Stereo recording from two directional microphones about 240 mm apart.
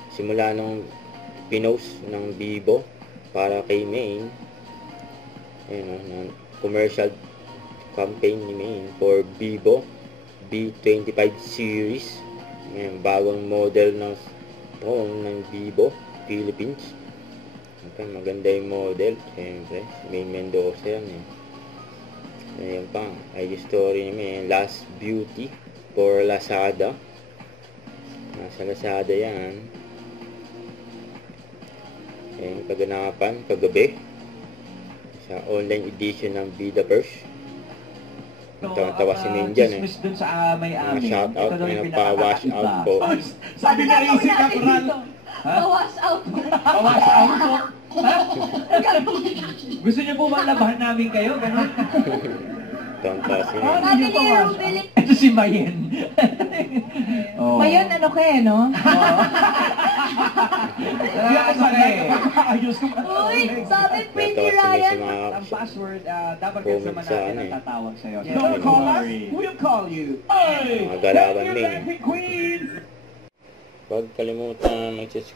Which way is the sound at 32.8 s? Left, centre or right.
Right.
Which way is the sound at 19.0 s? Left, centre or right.
Right.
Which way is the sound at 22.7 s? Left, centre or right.
Right.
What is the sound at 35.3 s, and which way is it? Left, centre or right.
Speech, right.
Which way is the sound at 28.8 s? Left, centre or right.
Right.